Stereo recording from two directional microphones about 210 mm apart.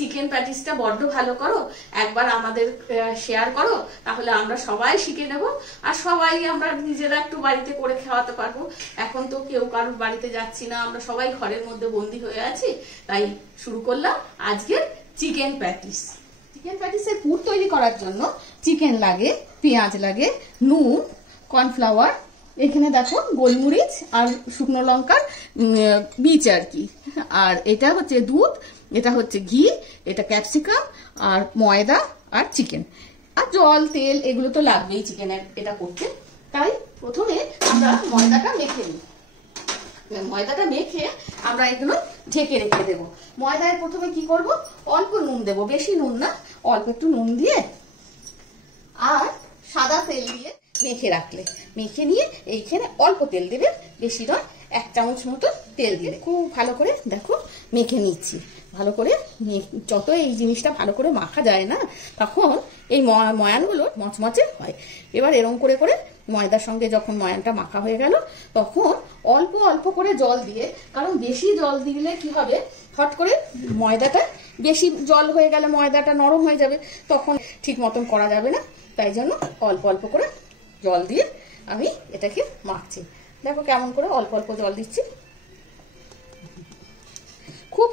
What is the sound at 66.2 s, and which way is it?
Speech, 50° left (ahead or behind).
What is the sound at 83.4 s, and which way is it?
A woman's voice, 35° left (ahead or behind).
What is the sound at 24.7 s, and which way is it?
Speech, 40° left (ahead or behind).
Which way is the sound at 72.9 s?
30° left (ahead or behind).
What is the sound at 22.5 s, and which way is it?
A woman's voice, 25° left (ahead or behind).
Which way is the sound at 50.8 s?
40° left (ahead or behind).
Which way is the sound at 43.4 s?
50° left (ahead or behind).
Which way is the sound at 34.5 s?
35° left (ahead or behind).